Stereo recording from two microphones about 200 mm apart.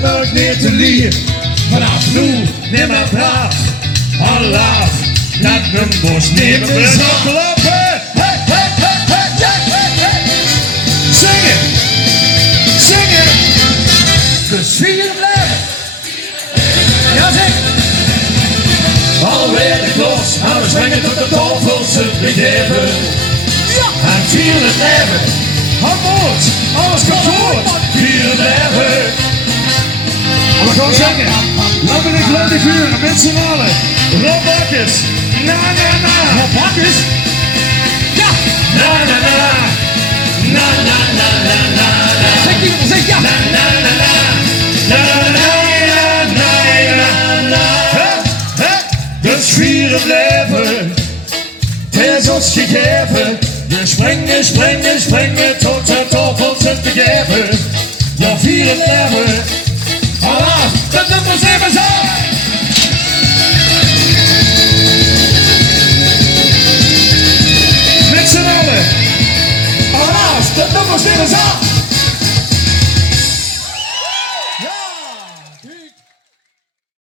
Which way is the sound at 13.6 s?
45° right (ahead or behind).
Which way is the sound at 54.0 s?
35° right (ahead or behind).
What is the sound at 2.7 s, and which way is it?
Music, 40° right (ahead or behind).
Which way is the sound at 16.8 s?
45° right (ahead or behind).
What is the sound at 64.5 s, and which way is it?
Music, 25° right (ahead or behind).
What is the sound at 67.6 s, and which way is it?
Music, 45° right (ahead or behind).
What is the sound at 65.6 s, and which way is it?
Music, 45° right (ahead or behind).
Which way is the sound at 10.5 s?
45° right (ahead or behind).